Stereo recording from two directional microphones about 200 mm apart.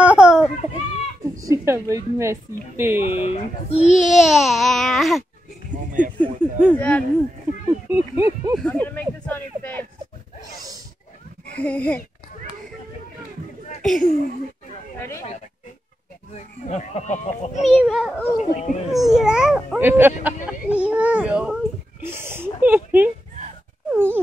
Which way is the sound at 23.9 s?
10° right (ahead or behind).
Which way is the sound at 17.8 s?
Centre (ahead or behind).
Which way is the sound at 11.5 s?
5° left (ahead or behind).